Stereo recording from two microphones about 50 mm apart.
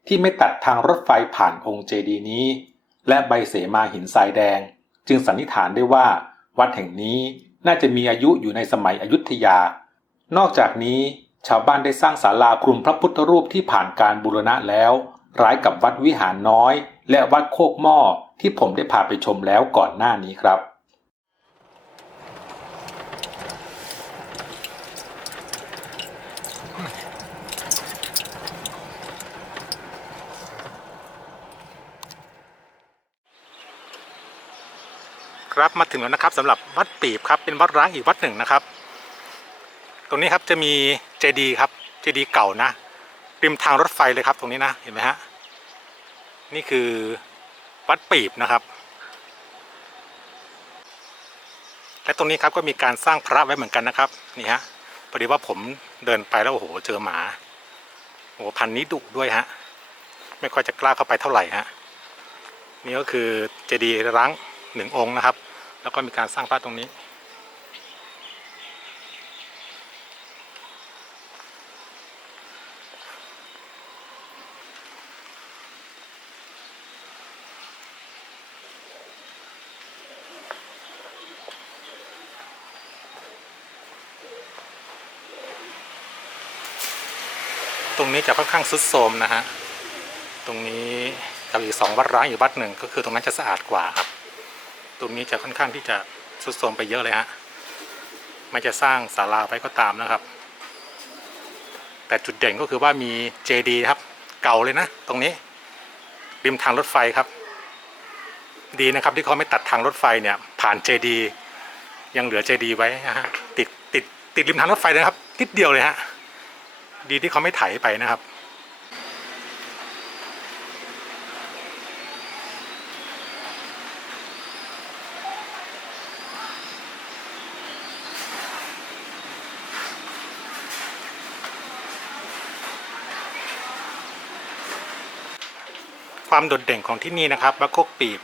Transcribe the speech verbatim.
ที่ไม่ตัดทางรถไฟผ่านองค์เจดีย์นี้และใบเสมาหินทรายแดงจึงสันนิษฐานได้ว่าวัดแห่งนี้น่าจะมีอายุอยู่ในสมัยอยุธยานอกจากนี้ชาวบ้านได้สร้างศาลาคลุมพระพุทธรูปที่ผ่านการบูรณะแล้วคล้ายกับวัดวิหารน้อยและวัดโคกหม้อที่ผมได้พาไปชมแล้วก่อนหน้านี้ครับครับมาถึงแล้วนะครับสำหรับวัดปีบครับเป็นวัดร้างอีกวัดหนึ่งนะครับตรงนี้ครับจะมีเจดีย์ครับเจดีย์เก่านะริมทางรถไฟเลยครับตรงนี้นะเห็นไหมฮะนี่คือวัดปีบนะครับและตรงนี้ครับก็มีการสร้างพระไว้เหมือนกันนะครับนี่ฮะพอดีว่าผมเดินไปแล้วโอ้โหเจอหมาโอ้พันนี้ดุด้วยฮะไม่ค่อยจะกล้าเข้าไปเท่าไหร่ฮะนี่ก็คือเจดีย์ร้างหนึ่งองค์นะครับแล้วก็มีการสร้างพระตรงนี้ตรงนี้จะค่อนข้างทรุดโทรมนะฮะตรงนี้กับอีกสองวัดร้างอีกวัดหนึ่งก็คือตรงนั้นจะสะอาดกว่าครับตรงนี้จะค่อนข้างที่จะทรุดโทรมไปเยอะเลยฮะไม่จะสร้างศาลาไว้ก็ตามนะครับแต่จุดเด่นก็คือว่ามีเจดีย์ครับเก่าเลยนะตรงนี้ริมทางรถไฟครับดีนะครับที่เขาไม่ตัดทางรถไฟเนี่ยผ่านเจดีย์ยังเหลือเจดีย์ไว้นะฮะติดติดติดริมทางรถไฟนะครับนิดเดียวเลยฮะดีที่เขาไม่ไถไปนะครับความโดดเด่นของที่นี่นะครับวัดโคกปีบ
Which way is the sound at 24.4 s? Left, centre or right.
Centre.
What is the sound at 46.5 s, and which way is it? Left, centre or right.
Speech, centre.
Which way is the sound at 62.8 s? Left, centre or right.
Centre.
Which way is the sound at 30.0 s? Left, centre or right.
Right.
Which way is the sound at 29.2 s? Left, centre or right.
Right.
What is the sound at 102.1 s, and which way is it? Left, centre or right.
Speech, centre.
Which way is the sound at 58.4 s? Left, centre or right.
Centre.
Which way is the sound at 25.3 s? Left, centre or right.
Right.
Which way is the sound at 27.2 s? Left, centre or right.
Centre.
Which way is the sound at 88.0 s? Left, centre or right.
Centre.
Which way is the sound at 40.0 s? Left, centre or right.
Centre.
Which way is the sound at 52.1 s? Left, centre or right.
Centre.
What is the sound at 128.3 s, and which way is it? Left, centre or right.
Vehicle, centre.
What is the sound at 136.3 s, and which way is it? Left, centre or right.
Speech, centre.